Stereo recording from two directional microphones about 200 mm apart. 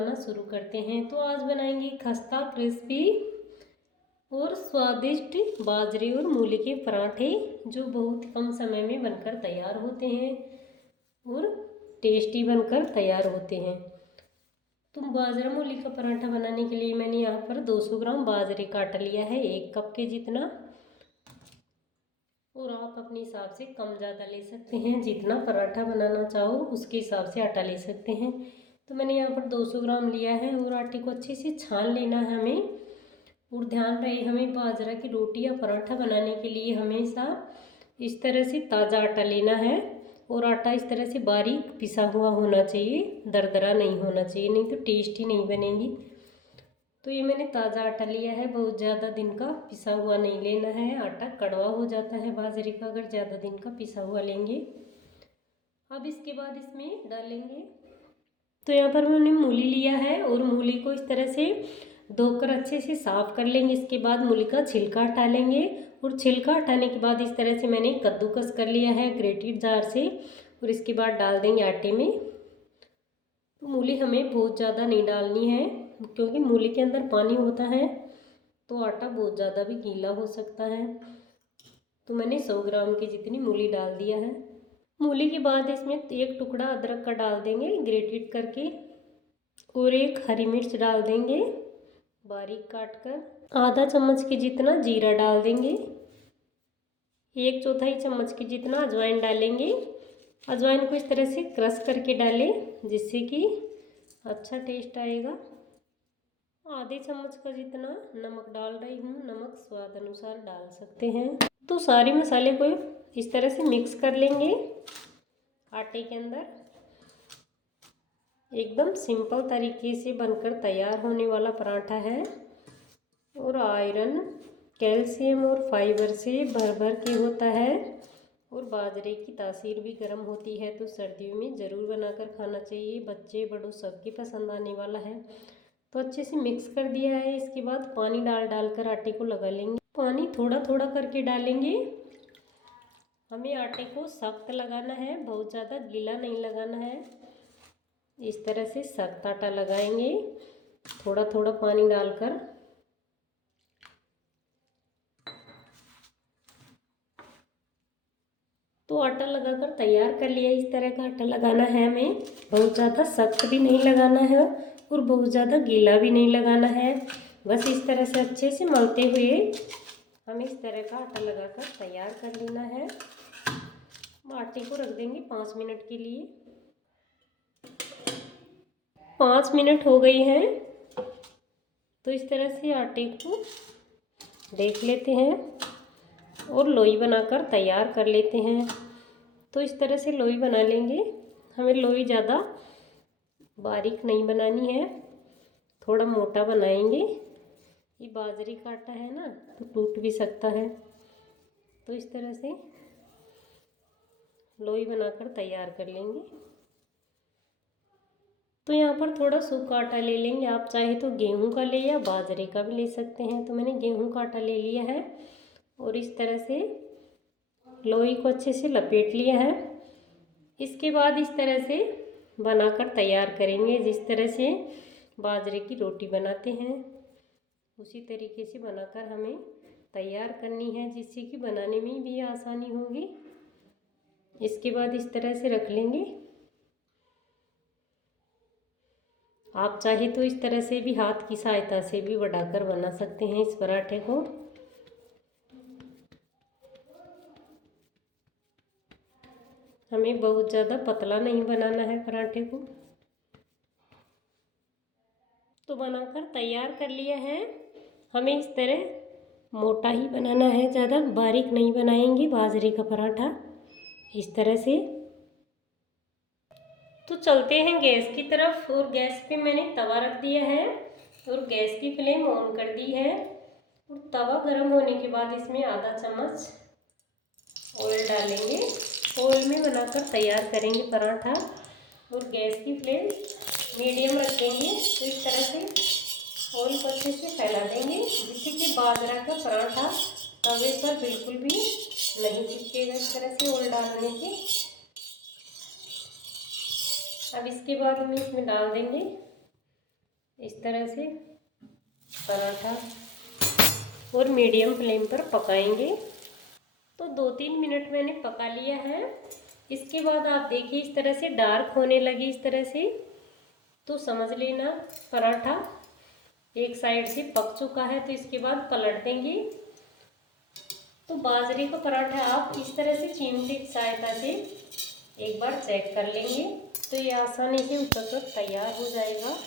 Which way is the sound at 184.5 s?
35° left (ahead or behind).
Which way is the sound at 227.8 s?
40° left (ahead or behind).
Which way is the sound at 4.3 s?
50° left (ahead or behind).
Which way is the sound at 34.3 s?
55° left (ahead or behind).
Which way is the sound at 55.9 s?
50° left (ahead or behind).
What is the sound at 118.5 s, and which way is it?
A woman's voice, 40° left (ahead or behind).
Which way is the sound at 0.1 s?
55° left (ahead or behind).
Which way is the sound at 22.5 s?
45° left (ahead or behind).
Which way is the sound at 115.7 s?
40° left (ahead or behind).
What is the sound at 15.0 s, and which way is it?
A woman's voice, 55° left (ahead or behind).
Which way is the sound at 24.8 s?
50° left (ahead or behind).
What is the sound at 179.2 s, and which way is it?
A woman's voice, 35° left (ahead or behind).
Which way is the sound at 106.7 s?
35° left (ahead or behind).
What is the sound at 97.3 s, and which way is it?
A woman's voice, 35° left (ahead or behind).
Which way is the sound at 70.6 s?
45° left (ahead or behind).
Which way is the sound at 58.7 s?
35° left (ahead or behind).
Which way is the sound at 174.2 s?
35° left (ahead or behind).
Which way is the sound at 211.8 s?
35° left (ahead or behind).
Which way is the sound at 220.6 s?
40° left (ahead or behind).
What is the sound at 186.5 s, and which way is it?
A woman's voice, 35° left (ahead or behind).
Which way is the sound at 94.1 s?
35° left (ahead or behind).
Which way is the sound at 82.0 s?
45° left (ahead or behind).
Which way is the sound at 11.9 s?
45° left (ahead or behind).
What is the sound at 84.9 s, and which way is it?
A woman's voice, 30° left (ahead or behind).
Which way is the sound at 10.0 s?
50° left (ahead or behind).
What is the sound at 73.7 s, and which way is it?
A woman's voice, 45° left (ahead or behind).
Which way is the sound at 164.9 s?
40° left (ahead or behind).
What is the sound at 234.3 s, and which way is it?
A woman's voice, 40° left (ahead or behind).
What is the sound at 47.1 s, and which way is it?
A woman's voice, 45° left (ahead or behind).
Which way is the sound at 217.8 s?
35° left (ahead or behind).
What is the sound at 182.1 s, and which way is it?
A woman's voice, 40° left (ahead or behind).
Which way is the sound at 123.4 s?
40° left (ahead or behind).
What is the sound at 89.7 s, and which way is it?
A woman's voice, 35° left (ahead or behind).